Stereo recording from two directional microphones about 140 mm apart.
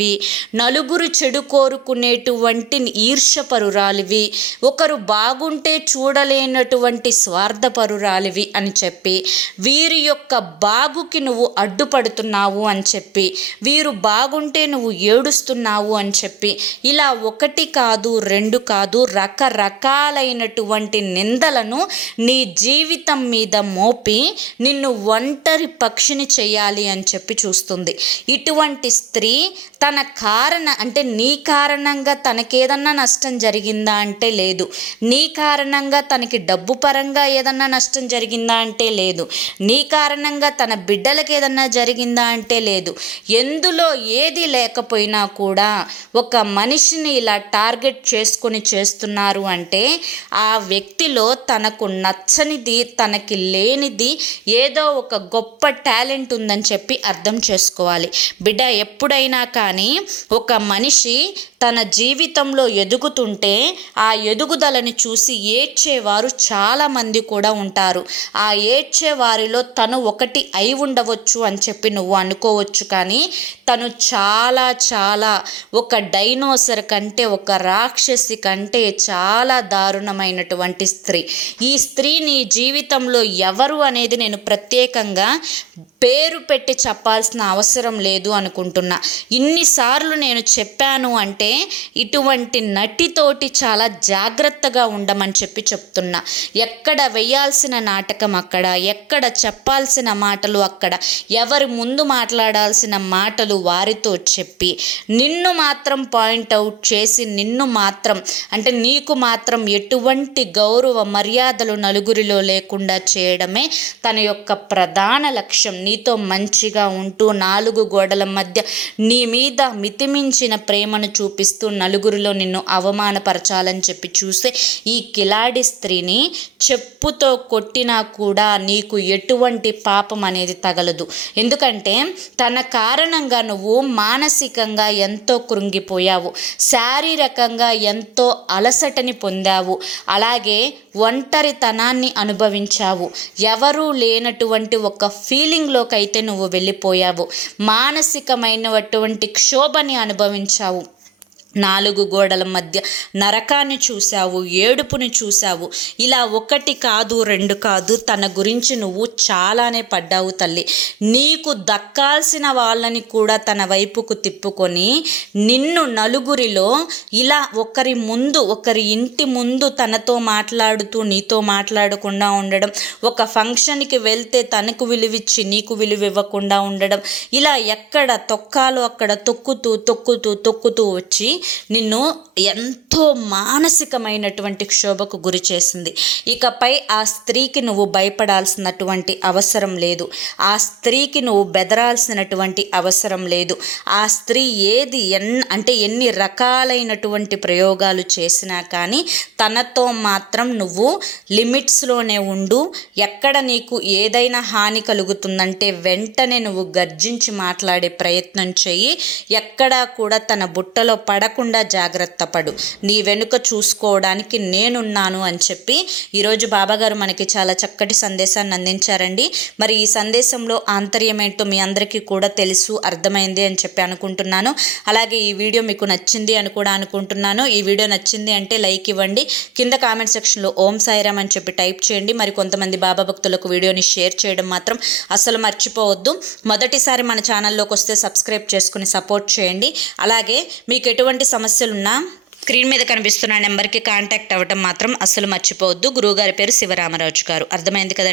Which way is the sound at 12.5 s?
15° right (ahead or behind).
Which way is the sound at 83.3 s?
20° right (ahead or behind).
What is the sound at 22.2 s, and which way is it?
A woman's voice, centre (ahead or behind).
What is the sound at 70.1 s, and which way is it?
A woman's voice, 30° right (ahead or behind).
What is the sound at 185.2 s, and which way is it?
Speech, 40° right (ahead or behind).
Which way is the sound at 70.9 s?
20° right (ahead or behind).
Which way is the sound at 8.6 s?
25° right (ahead or behind).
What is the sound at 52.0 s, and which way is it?
A woman's voice, 15° right (ahead or behind).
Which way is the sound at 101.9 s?
30° right (ahead or behind).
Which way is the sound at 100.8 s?
35° right (ahead or behind).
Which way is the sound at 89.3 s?
25° right (ahead or behind).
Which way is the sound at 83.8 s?
35° right (ahead or behind).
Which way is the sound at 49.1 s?
10° right (ahead or behind).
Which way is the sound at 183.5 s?
30° right (ahead or behind).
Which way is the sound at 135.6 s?
5° right (ahead or behind).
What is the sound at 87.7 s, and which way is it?
A woman's voice, 25° right (ahead or behind).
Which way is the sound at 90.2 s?
40° right (ahead or behind).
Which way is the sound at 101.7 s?
10° right (ahead or behind).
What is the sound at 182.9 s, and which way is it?
A child's voice, 50° right (ahead or behind).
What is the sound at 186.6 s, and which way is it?
A woman's voice, 10° right (ahead or behind).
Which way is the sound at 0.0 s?
40° right (ahead or behind).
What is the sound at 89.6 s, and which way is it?
A woman's voice, 40° right (ahead or behind).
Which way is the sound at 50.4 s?
30° right (ahead or behind).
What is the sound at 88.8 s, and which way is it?
A woman's voice, 40° right (ahead or behind).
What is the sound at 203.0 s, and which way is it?
A woman's voice, 15° right (ahead or behind).